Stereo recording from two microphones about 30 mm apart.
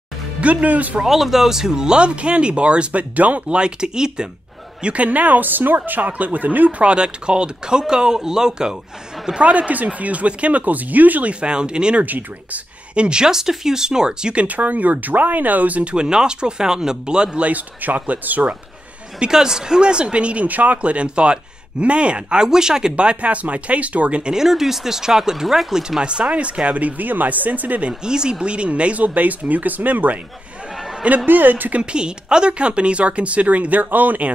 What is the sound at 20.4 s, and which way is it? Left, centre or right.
Speech, right.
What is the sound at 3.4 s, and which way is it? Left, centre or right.
Speech, right.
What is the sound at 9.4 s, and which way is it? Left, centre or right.
Speech, right.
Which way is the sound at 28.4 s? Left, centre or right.
Right.